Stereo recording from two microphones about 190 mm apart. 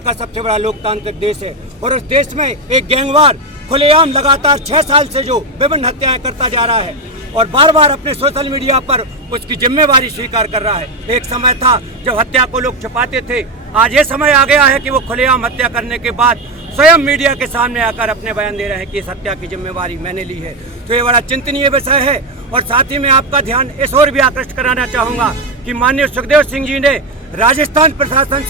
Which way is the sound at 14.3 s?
5° right (ahead or behind).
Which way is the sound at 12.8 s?
10° right (ahead or behind).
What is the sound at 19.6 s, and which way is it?
A man's voice, 25° right (ahead or behind).